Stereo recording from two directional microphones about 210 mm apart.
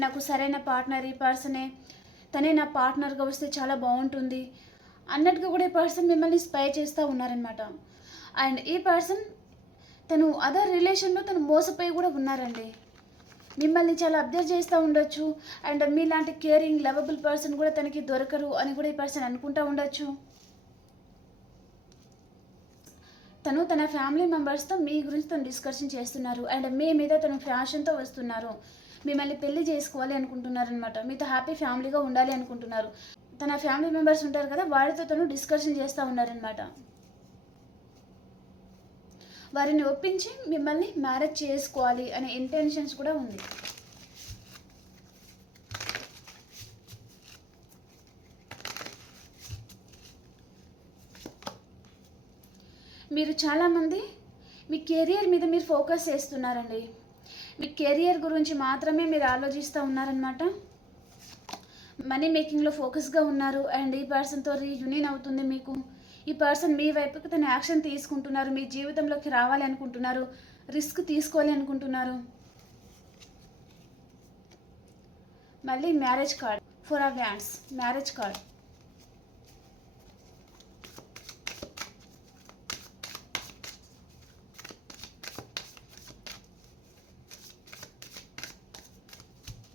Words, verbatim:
నాకు సరైన పార్ట్నర్ ఈ పర్సనే, తనే నా పార్ట్నర్గా వస్తే చాలా బాగుంటుంది అన్నట్టుగా కూడా ఈ పర్సన్ మిమ్మల్ని స్పై చేస్తూ ఉన్నారనమాట. అండ్ ఈ పర్సన్ తను అదర్ రిలేషన్లో తను మోసపోయి కూడా ఉన్నారండి. మిమ్మల్ని చాలా అబ్జర్వ్ చేస్తూ ఉండొచ్చు. అండ్ మీలాంటి కేరింగ్ లవబుల్ పర్సన్ కూడా తనకి దొరకరు అని కూడా ఈ పర్సన్ అనుకుంటూ ఉండొచ్చు. తను తన ఫ్యామిలీ మెంబర్స్తో మీ గురించి తను డిస్కషన్ చేస్తున్నారు. అండ్ మీ మీద తను ఫ్యాషన్తో వస్తున్నారు. మిమ్మల్ని పెళ్లి చేసుకోవాలి అనుకుంటున్నారు అనమాట. మీతో హ్యాపీ ఫ్యామిలీగా ఉండాలి అనుకుంటున్నారు. తన ఫ్యామిలీ మెంబర్స్ ఉంటారు కదా, వారితో తను డిస్కషన్ చేస్తూ ఉన్నారనమాట. వారిని ఒప్పించి మిమ్మల్ని మ్యారేజ్ చేసుకోవాలి అనే ఇంటెన్షన్స్ కూడా ఉంది. మీరు చాలామంది మీ కెరియర్ మీద మీరు ఫోకస్ చేస్తున్నారండి. మీ కెరియర్ గురించి మాత్రమే మీరు ఆలోచిస్తూ ఉన్నారనమాట. మనీ మేకింగ్లో ఫోకస్గా ఉన్నారు. అండ్ ఈ పర్సన్తో రీయూనియన్ అవుతుంది మీకు. ఈ పర్సన్ మీ వైపుకి తన యాక్షన్ తీసుకుంటున్నారు. మీ జీవితంలోకి రావాలి అనుకుంటున్నారు. రిస్క్ తీసుకోవాలి అనుకుంటున్నారు. మళ్ళీ marriage card, four of wands, marriage card.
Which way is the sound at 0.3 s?
25° left (ahead or behind).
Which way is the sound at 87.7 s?
10° left (ahead or behind).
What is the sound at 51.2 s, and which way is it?
Chopping, centre (ahead or behind).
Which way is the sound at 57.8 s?
20° left (ahead or behind).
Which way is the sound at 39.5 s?
20° left (ahead or behind).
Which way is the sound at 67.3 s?
15° left (ahead or behind).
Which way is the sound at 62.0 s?
15° left (ahead or behind).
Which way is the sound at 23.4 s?
20° left (ahead or behind).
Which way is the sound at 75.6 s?
20° left (ahead or behind).